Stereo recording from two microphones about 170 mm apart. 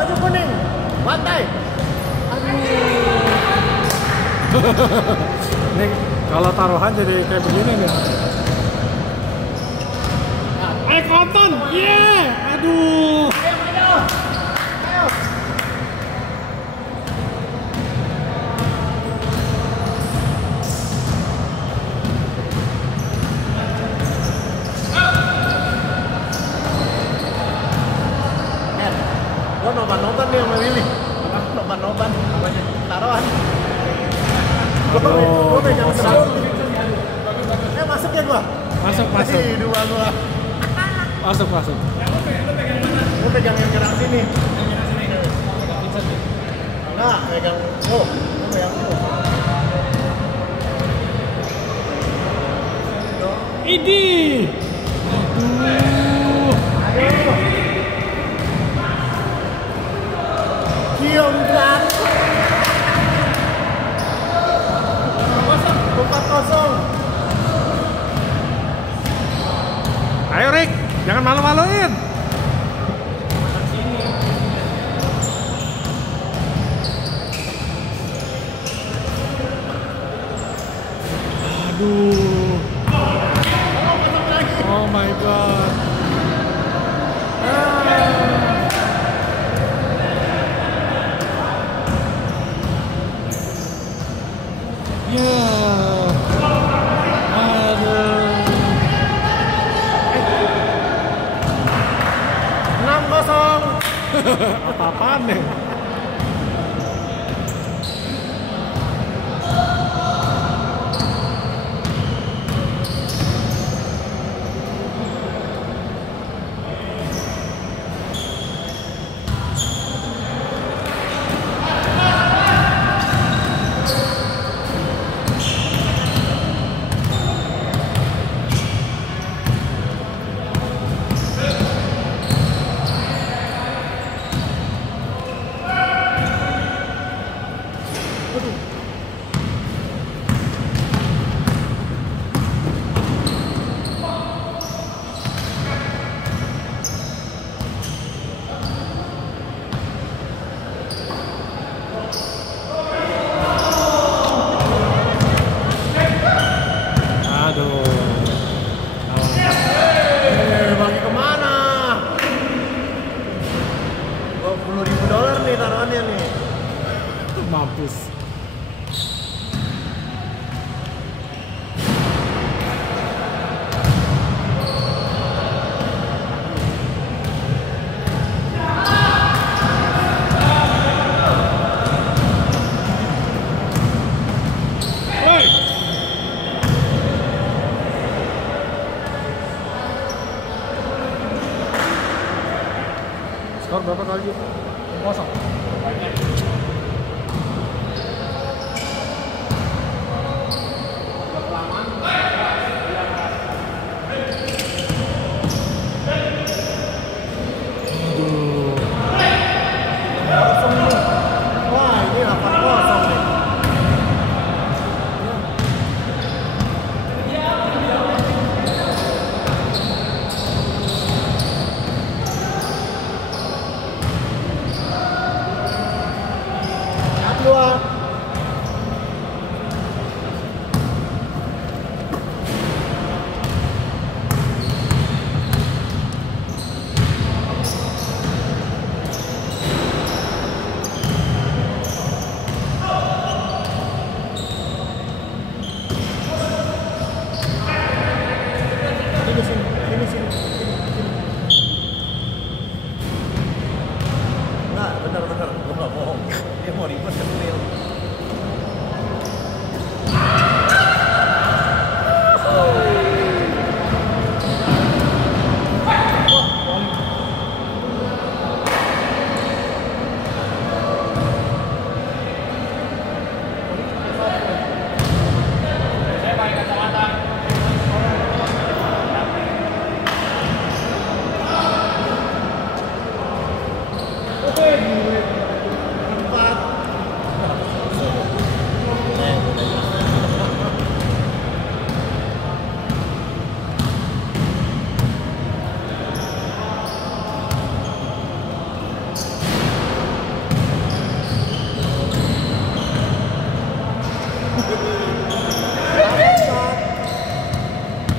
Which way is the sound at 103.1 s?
10° right (ahead or behind).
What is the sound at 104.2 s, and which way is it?
Speech, 55° left (ahead or behind).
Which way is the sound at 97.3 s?
35° right (ahead or behind).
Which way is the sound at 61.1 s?
10° right (ahead or behind).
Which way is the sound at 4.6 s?
40° left (ahead or behind).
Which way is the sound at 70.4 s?
5° left (ahead or behind).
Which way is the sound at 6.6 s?
15° right (ahead or behind).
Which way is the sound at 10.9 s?
40° right (ahead or behind).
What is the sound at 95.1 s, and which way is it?
Basketball bounce, 35° right (ahead or behind).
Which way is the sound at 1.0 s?
10° right (ahead or behind).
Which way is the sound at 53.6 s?
35° right (ahead or behind).